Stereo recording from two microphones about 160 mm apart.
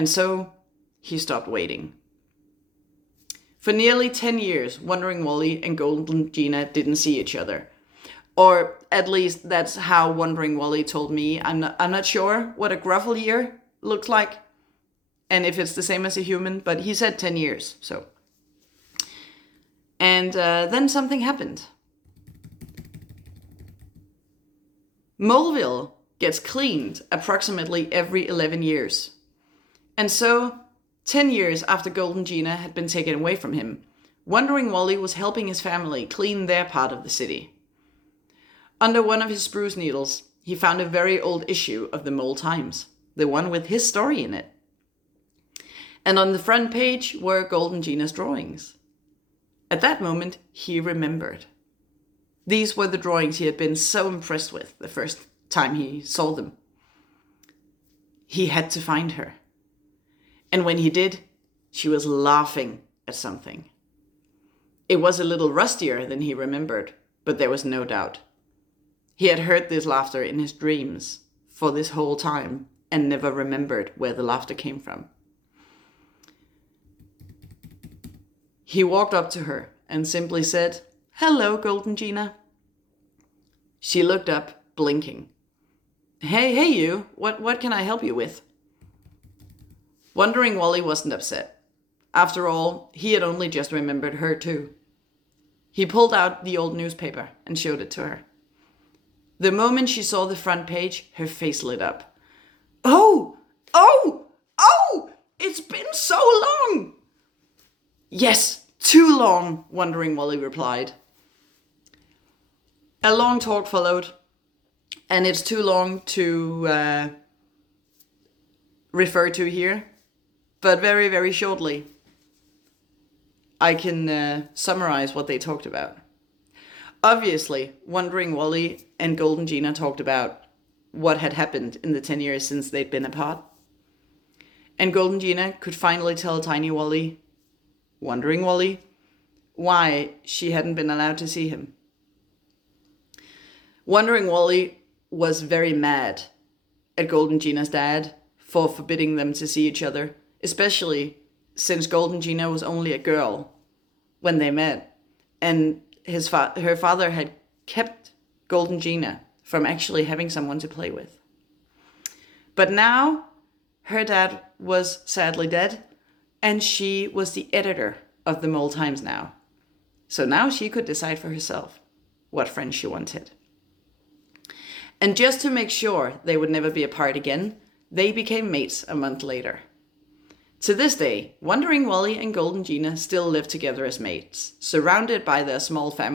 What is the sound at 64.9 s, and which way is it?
Speech, 30° right (ahead or behind).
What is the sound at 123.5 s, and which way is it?
Speech, 30° right (ahead or behind).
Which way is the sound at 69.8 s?
30° right (ahead or behind).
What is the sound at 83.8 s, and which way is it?
A woman's voice, 30° right (ahead or behind).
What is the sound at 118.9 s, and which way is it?
Speech, 30° right (ahead or behind).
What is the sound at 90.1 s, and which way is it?
A woman's voice, 30° right (ahead or behind).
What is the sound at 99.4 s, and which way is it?
Speech, 30° right (ahead or behind).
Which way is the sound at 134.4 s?
30° right (ahead or behind).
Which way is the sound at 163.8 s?
30° right (ahead or behind).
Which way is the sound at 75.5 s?
30° right (ahead or behind).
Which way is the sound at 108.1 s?
25° right (ahead or behind).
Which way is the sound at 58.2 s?
25° right (ahead or behind).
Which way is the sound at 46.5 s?
30° right (ahead or behind).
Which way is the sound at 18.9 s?
30° right (ahead or behind).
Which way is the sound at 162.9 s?
30° right (ahead or behind).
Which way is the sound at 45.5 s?
30° right (ahead or behind).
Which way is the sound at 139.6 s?
30° right (ahead or behind).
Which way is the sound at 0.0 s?
30° right (ahead or behind).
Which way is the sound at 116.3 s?
30° right (ahead or behind).